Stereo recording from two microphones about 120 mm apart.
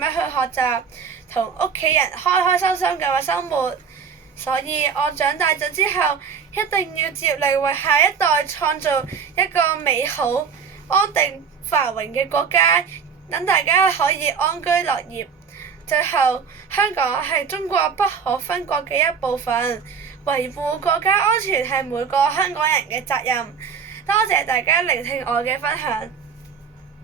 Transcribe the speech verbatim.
咁樣去學習，同屋企人開開心心咁樣生活。所以我長大咗之後，一定要接力為下一代創造一個美好、安定、繁榮嘅國家，等大家可以安居樂業。最後，香港係中國不可分割嘅一部分，維護國家安全係每個香港人嘅責任。多謝大家聆聽我嘅分享。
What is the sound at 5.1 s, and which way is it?
Speech, 20° left (ahead or behind).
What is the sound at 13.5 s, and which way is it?
A woman's voice, 20° left (ahead or behind).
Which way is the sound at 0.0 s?
20° left (ahead or behind).